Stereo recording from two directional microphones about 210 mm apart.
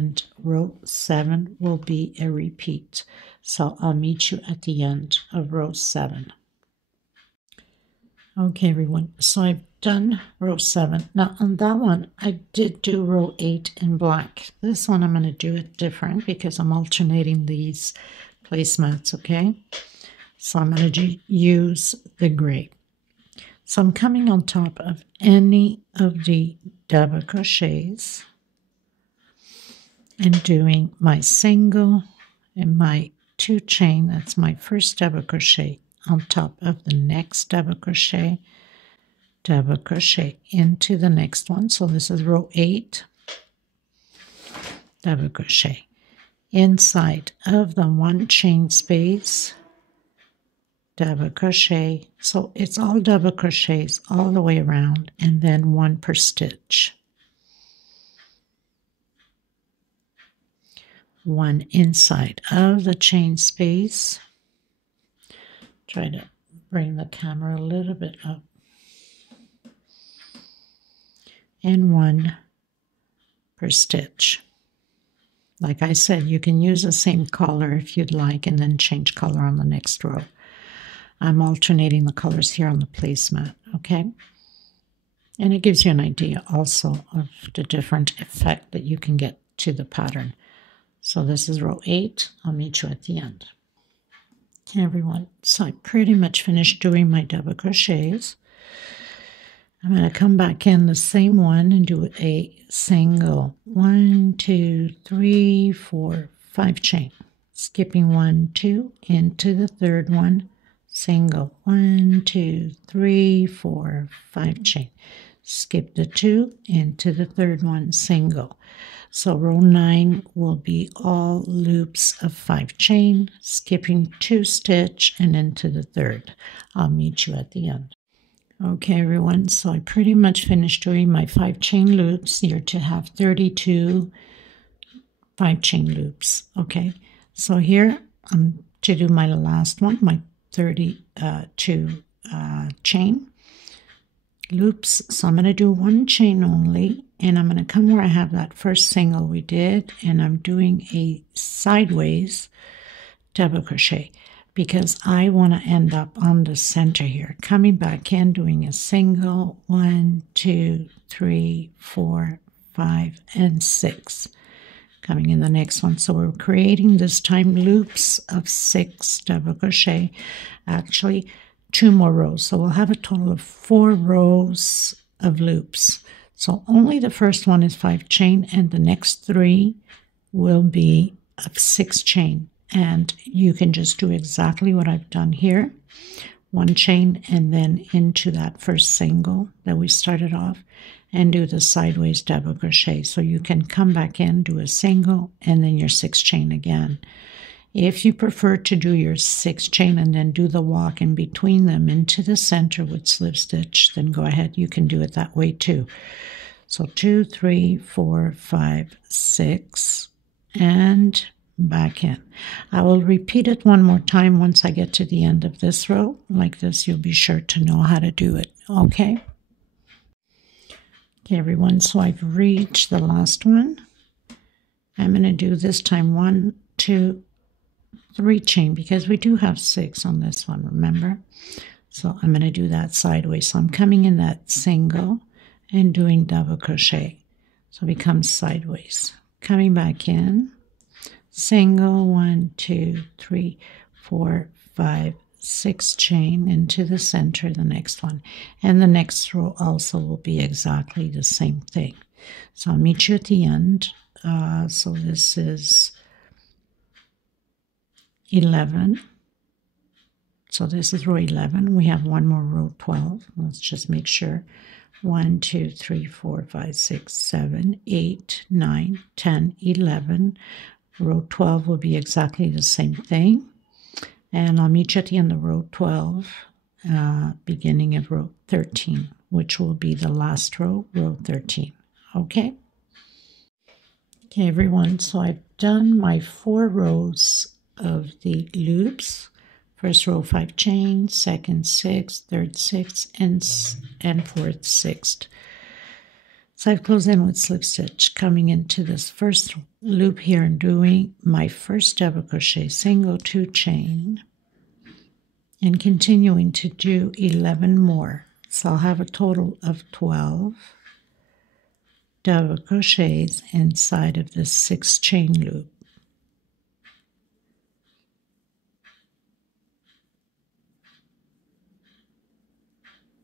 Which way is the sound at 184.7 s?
40° right (ahead or behind).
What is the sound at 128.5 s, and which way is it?
Speech, 35° right (ahead or behind).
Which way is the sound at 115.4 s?
40° right (ahead or behind).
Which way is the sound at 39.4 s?
45° right (ahead or behind).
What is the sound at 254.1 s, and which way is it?
Speech, 40° right (ahead or behind).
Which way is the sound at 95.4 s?
40° right (ahead or behind).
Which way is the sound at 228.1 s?
40° right (ahead or behind).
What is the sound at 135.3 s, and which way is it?
Speech, 30° right (ahead or behind).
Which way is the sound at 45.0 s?
45° right (ahead or behind).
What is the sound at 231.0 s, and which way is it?
Speech, 45° right (ahead or behind).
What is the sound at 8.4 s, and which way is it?
Speech, 30° right (ahead or behind).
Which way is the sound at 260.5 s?
45° right (ahead or behind).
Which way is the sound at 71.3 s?
40° right (ahead or behind).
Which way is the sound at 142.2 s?
35° right (ahead or behind).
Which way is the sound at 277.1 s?
40° right (ahead or behind).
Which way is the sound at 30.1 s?
45° right (ahead or behind).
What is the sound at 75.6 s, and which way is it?
Speech, 40° right (ahead or behind).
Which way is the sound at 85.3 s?
35° right (ahead or behind).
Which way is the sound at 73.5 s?
45° right (ahead or behind).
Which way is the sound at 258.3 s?
40° right (ahead or behind).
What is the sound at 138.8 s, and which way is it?
Speech, 40° right (ahead or behind).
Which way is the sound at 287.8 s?
35° right (ahead or behind).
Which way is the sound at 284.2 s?
35° right (ahead or behind).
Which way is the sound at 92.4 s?
15° right (ahead or behind).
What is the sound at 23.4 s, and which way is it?
Speech, 45° right (ahead or behind).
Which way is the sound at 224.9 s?
40° right (ahead or behind).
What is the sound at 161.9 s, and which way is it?
Speech, 45° right (ahead or behind).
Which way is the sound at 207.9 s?
45° right (ahead or behind).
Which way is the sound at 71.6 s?
45° right (ahead or behind).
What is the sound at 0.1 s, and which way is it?
Speech, 35° right (ahead or behind).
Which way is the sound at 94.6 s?
15° right (ahead or behind).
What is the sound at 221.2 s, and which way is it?
Speech, 40° right (ahead or behind).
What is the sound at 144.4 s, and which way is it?
Speech, 40° right (ahead or behind).